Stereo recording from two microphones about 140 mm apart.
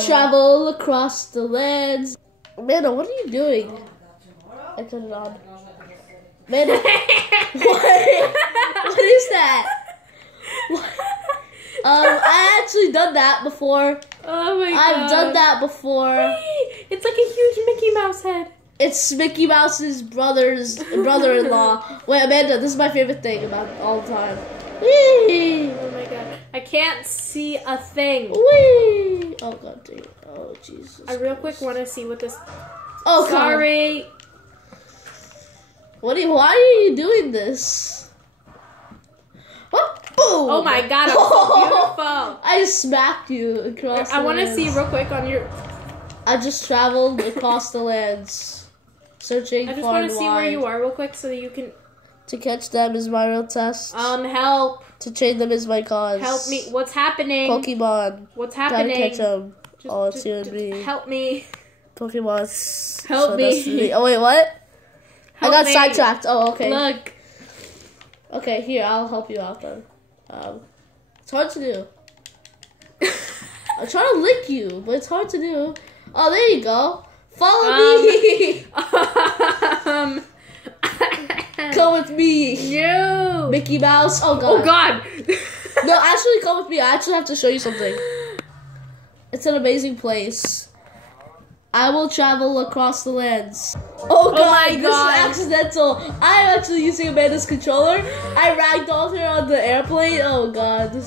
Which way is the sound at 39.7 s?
50° left (ahead or behind).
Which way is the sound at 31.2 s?
15° right (ahead or behind).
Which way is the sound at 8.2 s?
10° right (ahead or behind).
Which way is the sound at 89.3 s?
40° left (ahead or behind).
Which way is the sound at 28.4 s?
45° left (ahead or behind).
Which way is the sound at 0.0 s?
35° left (ahead or behind).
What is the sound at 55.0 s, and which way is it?
Speech, 25° left (ahead or behind).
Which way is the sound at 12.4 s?
50° left (ahead or behind).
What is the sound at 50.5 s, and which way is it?
A woman's voice, 10° right (ahead or behind).